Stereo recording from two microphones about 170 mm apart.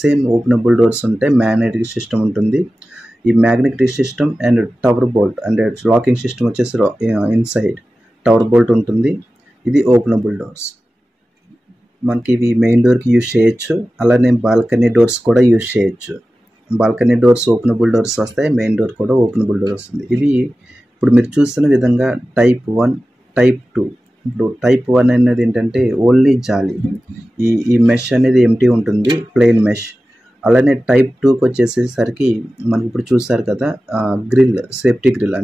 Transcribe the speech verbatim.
Same openable doors ఉంటాయి, magnetic system ఉంటుంది. ఈ magnetic system and tower bolt అంటే లాకింగ్ సిస్టమ్ వచ్చేసి ఇన్సైడ్ టవర్ బోల్ట్ ఉంటుంది. ఇది ఓపెనబుల్ డోర్స్. మనకి ఇవి మెయిన్ డోర్కి యూజ్ చేయొచ్చు, అలానే బాల్కనీ డోర్స్ కూడా యూజ్ చేయొచ్చు. బాల్కనీ డోర్స్ ఓపెనబుల్ డోర్స్ వస్తాయి, మెయిన్ డోర్ కూడా ఓపెనబుల్ డోర్ వస్తుంది. ఇవి ఇప్పుడు మీరు చూస్తున్న విధంగా టైప్ వన్ టైప్ టూ. ఇప్పుడు టైప్ వన్ అనేది ఏంటంటే ఓన్లీ జాలీ, ఈ ఈ మెష్ అనేది ఎంటీ ఉంటుంది, ప్లెయిన్ మెష్. అలానే టైప్ టూకి వచ్చేసేసరికి మనకి ఇప్పుడు చూస్తారు కదా గ్రిల్, సేఫ్టీ గ్రిల్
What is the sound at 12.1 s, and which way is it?
Speech, 5° right (ahead or behind).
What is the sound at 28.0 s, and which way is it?
Speech, 5° right (ahead or behind).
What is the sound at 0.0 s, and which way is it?
Speech, 5° right (ahead or behind).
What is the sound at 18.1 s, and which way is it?
Speech, centre (ahead or behind).